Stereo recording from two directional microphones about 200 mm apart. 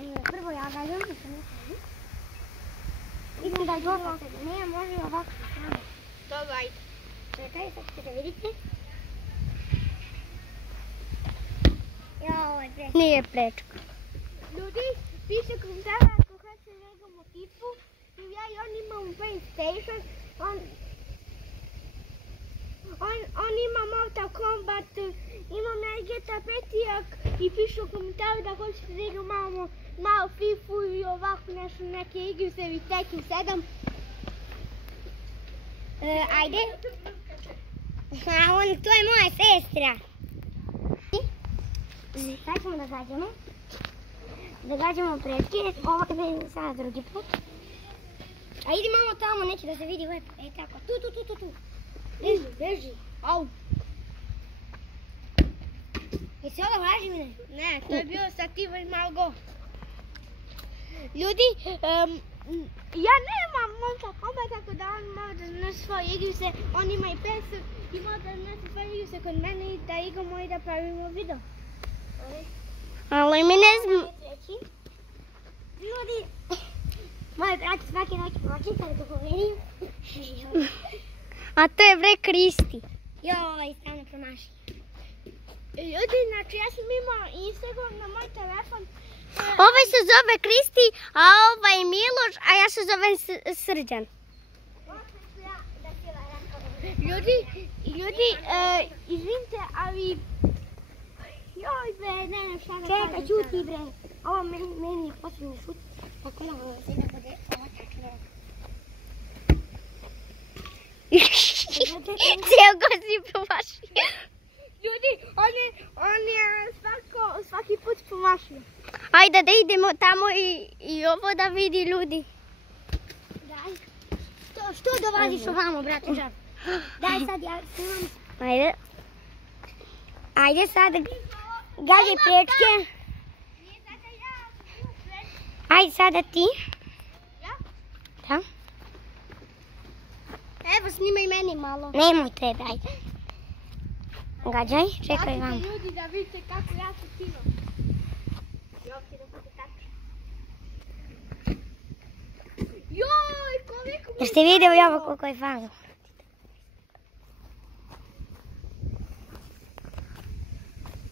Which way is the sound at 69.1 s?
35° right (ahead or behind).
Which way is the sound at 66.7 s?
35° right (ahead or behind).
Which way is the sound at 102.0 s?
15° right (ahead or behind).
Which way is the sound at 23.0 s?
20° right (ahead or behind).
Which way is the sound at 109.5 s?
45° right (ahead or behind).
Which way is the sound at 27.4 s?
20° right (ahead or behind).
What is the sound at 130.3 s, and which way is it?
A woman's voice, 45° left (ahead or behind).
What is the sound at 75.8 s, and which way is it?
Speech, 30° left (ahead or behind).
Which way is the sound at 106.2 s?
30° right (ahead or behind).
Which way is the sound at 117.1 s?
25° right (ahead or behind).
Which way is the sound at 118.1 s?
5° left (ahead or behind).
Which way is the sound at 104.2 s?
Centre (ahead or behind).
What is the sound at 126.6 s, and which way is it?
A woman's voice, centre (ahead or behind).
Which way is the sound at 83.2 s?
35° right (ahead or behind).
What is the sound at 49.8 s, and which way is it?
A woman's voice, 50° right (ahead or behind).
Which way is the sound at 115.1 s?
30° right (ahead or behind).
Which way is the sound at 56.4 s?
40° right (ahead or behind).